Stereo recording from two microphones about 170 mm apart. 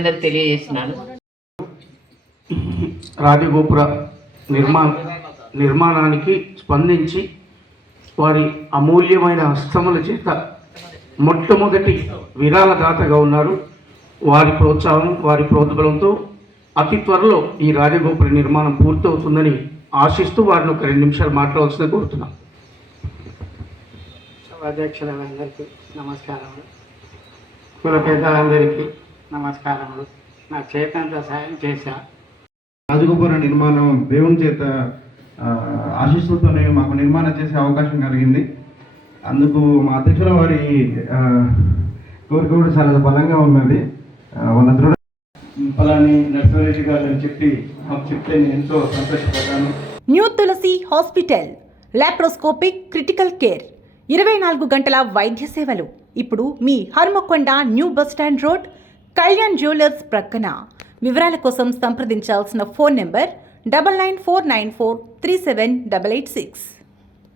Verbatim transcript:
తెలియజేస్తున్నాను. రాజగోపుర నిర్మా నిర్మాణానికి స్పందించి వారి అమూల్యమైన హస్తముల చేత మొట్టమొదటి విరాళదాతగా ఉన్నారు. వారి ప్రోత్సాహం వారి ప్రోద్బలంతో అతి త్వరలో ఈ రాజగోపుర నిర్మాణం పూర్తవుతుందని ఆశిస్తూ వారిని ఒక రెండు నిమిషాలు మాట్లాడాల్సిన కోరుతున్నాం. సభాధ్యక్షులందరికీ నమస్కారములు, కుల పెద్దలందరికీ నమస్కారములు. నా చేతంత సాయం చేశా. రాజగోపుర నిర్మాణం దేవుని చేత ఆశిస్తుతోనే మాకు నిర్మాణం చేసే అవకాశం కలిగింది. అందుకు మా అధ్యక్షుల వారి కోరిక కూడా చాలా బలంగా ఉన్నది. వాళ్ళ దృఢ ఫలాని నర్సరెడ్డి గారు చెప్పి మాకు చెప్తే నేను ఎంతో సంతోషపడ్డాను. న్యూ తులసి హాస్పిటల్ లాప్రోస్కోపిక్ క్రిటికల్ కేర్ ఇరవై నాలుగు గంటల వైద్య సేవలు ఇప్పుడు మీ Hanamkonda new bus stand road Kalyan jewellers ప్రక్కన. వివరాల కోసం సంప్రదించాల్సిన phone number double nine four nine four three seven double eight six.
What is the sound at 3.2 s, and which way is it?
A man's voice, 25° right (ahead or behind).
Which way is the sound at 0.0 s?
35° right (ahead or behind).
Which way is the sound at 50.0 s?
10° right (ahead or behind).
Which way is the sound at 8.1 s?
25° right (ahead or behind).